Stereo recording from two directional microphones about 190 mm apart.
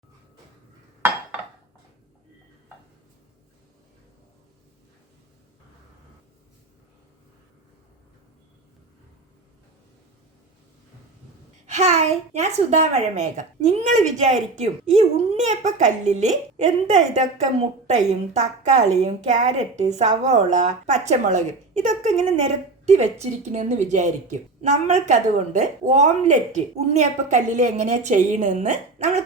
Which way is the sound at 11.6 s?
35° right (ahead or behind).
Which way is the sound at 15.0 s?
40° right (ahead or behind).